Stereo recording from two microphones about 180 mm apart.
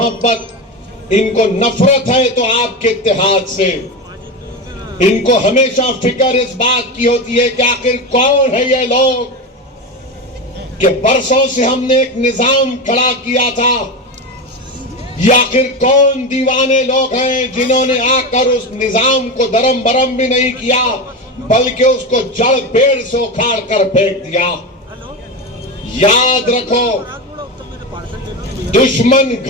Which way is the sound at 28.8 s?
45° left (ahead or behind).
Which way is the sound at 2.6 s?
30° left (ahead or behind).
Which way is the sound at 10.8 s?
40° left (ahead or behind).